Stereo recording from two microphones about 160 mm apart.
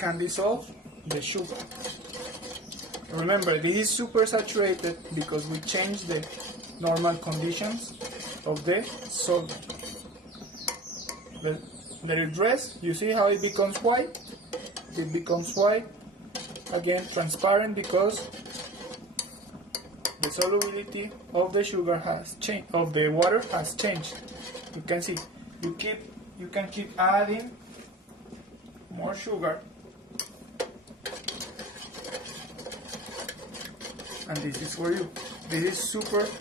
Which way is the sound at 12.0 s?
30° right (ahead or behind).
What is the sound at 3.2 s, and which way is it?
Speech, 30° right (ahead or behind).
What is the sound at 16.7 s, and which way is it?
Speech, 35° right (ahead or behind).